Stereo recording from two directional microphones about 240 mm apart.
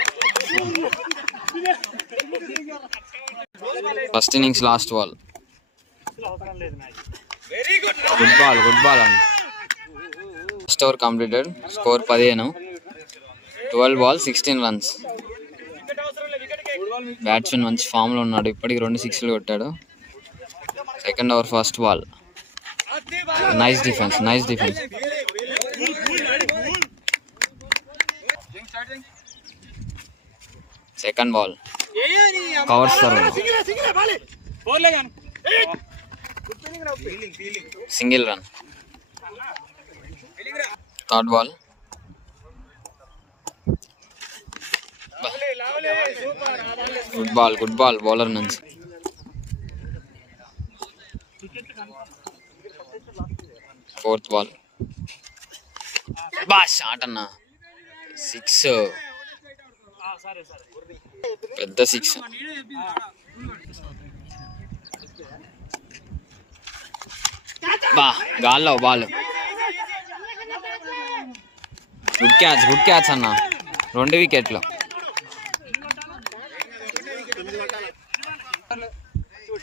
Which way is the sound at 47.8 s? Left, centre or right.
Centre.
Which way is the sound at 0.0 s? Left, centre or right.
Right.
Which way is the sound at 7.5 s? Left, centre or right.
Right.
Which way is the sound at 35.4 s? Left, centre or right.
Right.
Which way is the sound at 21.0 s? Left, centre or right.
Centre.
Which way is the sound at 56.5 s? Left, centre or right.
Centre.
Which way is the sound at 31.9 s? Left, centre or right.
Right.